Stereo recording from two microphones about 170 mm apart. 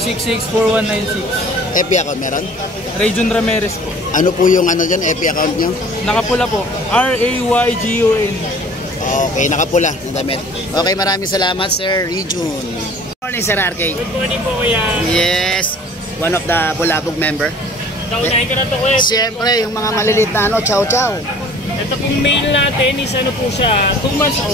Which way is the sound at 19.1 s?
25° left (ahead or behind).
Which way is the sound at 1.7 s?
45° left (ahead or behind).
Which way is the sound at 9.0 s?
50° left (ahead or behind).